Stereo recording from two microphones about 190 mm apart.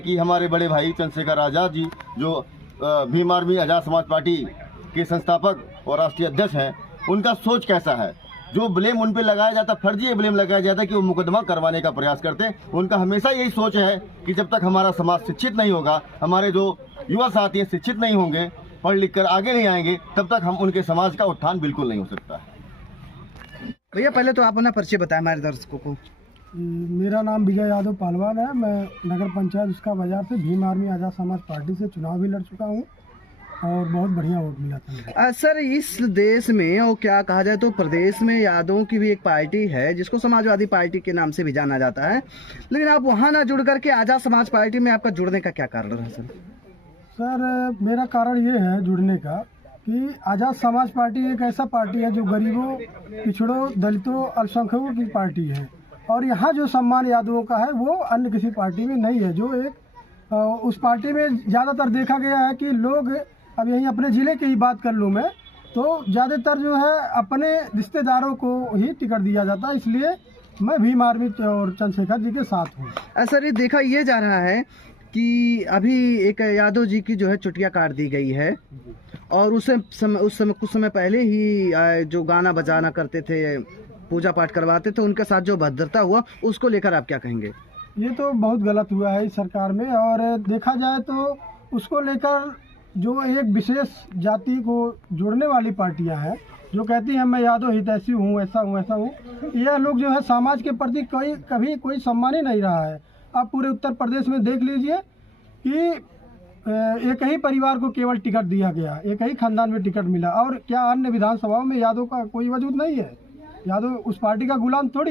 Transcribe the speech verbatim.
कि हमारे बड़े भाई चंद्रशेखर आज़ाद जी जो भीम आर्मी आज़ाद समाज पार्टी के संस्थापक और राष्ट्रीय अध्यक्ष हैं, उनका सोच कैसा है। जो ब्लेम उन पे लगाया जाता, फर्जी ब्लेम लगाया जाता है कि वो मुकदमा करवाने का प्रयास करते हैं। उनका हमेशा यही सोच है कि जब तक हमारा समाज शिक्षित नहीं होगा, हमारे जो युवा साथी हैं शिक्षित नहीं होंगे, पढ़ लिख कर आगे नहीं आएंगे, तब तक हम उनके समाज का उत्थान बिल्कुल नहीं हो सकता है। भैया पहले तो आप अपना परिचय बताएं हमारे दर्शकों को। मेरा नाम विजय यादव पालवान है। मैं नगर पंचायत उसका बाजार से भीम आर्मी आज़ाद समाज पार्टी से चुनाव भी लड़ चुका हूँ और बहुत बढ़िया वोट मिला था। सर इस देश में और क्या कहा जाए तो प्रदेश में यादवों की भी एक पार्टी है जिसको समाजवादी पार्टी के नाम से भी जाना जाता है, लेकिन आप वहाँ ना जुड़ करके आज़ाद समाज पार्टी में आपका जुड़ने का क्या कारण है सर? सर मेरा कारण ये है जुड़ने का कि आज़ाद समाज पार्टी एक ऐसा पार्टी है जो गरीबों, पिछड़ों, दलितों, अल्पसंख्यकों की पार्टी है और यहाँ जो सम्मान यादवों का है वो अन्य किसी पार्टी में नहीं है। जो एक उस पार्टी में ज़्यादातर देखा गया है कि लोग, अब यहीं अपने ज़िले की ही बात कर लूँ मैं, तो ज़्यादातर जो है अपने रिश्तेदारों को ही टिकट दिया जाता है, इसलिए मैं भीम आर्मी और चंद्रशेखर जी के साथ हूँ। सर ये देखा ये जा रहा है कि अभी एक यादव जी की जो है चुटिया काट दी गई है और उस समय उस समय कुछ समय पहले ही जो गाना बजाना करते थे, पूजा पाठ करवाते थे, उनके साथ जो भद्रता हुआ उसको लेकर आप क्या कहेंगे? ये तो बहुत गलत हुआ है इस सरकार में और देखा जाए तो उसको लेकर जो एक विशेष जाति को जोड़ने वाली पार्टियां हैं जो कहती हैं मैं यादव हितैषी हूँ, ऐसा हूँ ऐसा हूँ, यह लोग जो है समाज के प्रति कोई कभी कोई सम्मान ही नहीं रहा है। आप पूरे उत्तर प्रदेश में देख लीजिए कि एक ही परिवार को केवल टिकट दिया गया, एक ही खानदान में टिकट मिला और क्या अन्य विधानसभाओं में यादव का कोई वजूद नहीं है? यादव उस पार्टी का गुलाम थोड़ी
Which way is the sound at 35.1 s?
75° left (ahead or behind).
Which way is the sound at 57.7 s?
15° left (ahead or behind).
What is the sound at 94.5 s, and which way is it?
Speech, 30° left (ahead or behind).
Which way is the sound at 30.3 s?
30° left (ahead or behind).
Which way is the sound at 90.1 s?
15° left (ahead or behind).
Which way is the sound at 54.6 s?
25° left (ahead or behind).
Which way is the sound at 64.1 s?
10° left (ahead or behind).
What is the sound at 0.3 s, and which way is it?
A man's voice, 30° left (ahead or behind).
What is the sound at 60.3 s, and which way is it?
Speech, 30° left (ahead or behind).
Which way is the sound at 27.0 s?
25° left (ahead or behind).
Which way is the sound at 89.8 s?
30° left (ahead or behind).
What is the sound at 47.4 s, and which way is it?
Speech, 30° left (ahead or behind).